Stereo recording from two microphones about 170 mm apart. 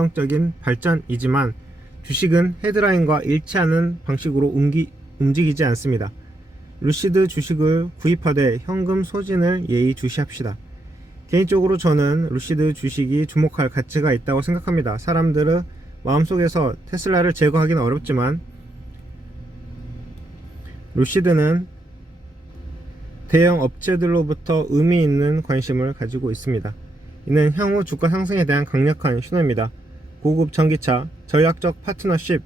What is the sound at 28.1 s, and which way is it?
Speech, 10° right (ahead or behind).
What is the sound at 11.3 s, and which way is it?
Speech, 15° right (ahead or behind).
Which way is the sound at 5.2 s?
15° right (ahead or behind).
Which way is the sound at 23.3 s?
15° right (ahead or behind).